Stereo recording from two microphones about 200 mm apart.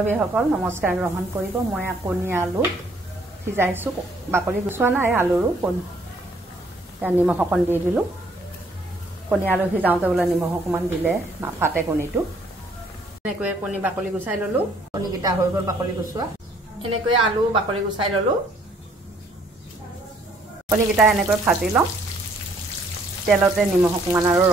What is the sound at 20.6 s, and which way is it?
Speech, 10° right (ahead or behind).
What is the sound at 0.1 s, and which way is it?
A woman's voice, 10° right (ahead or behind).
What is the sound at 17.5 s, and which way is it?
Speech, 25° right (ahead or behind).